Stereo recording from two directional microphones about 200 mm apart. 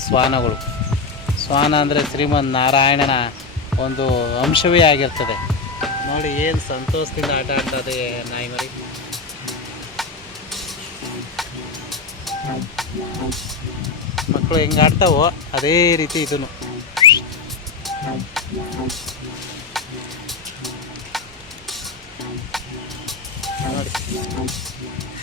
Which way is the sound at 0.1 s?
25° left (ahead or behind).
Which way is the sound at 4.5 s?
25° left (ahead or behind).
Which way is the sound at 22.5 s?
Centre (ahead or behind).